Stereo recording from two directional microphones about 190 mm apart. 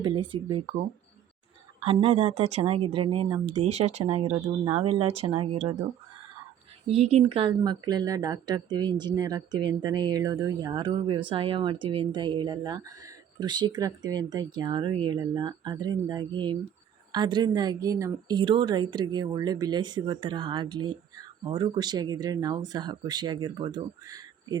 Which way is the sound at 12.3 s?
25° right (ahead or behind).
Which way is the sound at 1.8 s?
30° right (ahead or behind).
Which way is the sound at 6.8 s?
35° right (ahead or behind).